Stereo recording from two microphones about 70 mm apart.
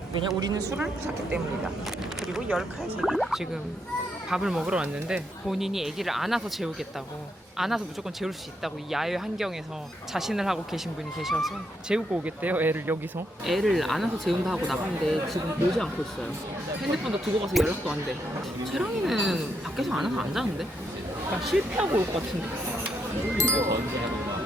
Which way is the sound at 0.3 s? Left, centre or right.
Right.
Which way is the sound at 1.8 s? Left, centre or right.
Centre.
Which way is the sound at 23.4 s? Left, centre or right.
Right.